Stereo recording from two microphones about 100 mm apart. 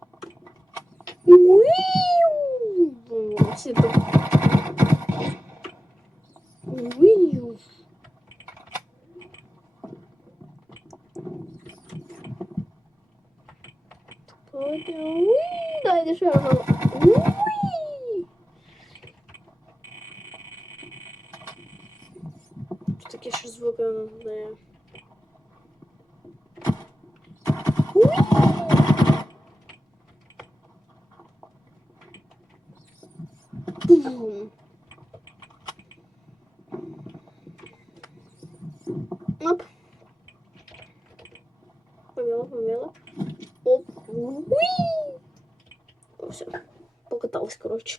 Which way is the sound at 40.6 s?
Centre (ahead or behind).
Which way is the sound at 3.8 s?
25° right (ahead or behind).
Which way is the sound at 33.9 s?
Centre (ahead or behind).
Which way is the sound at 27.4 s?
35° left (ahead or behind).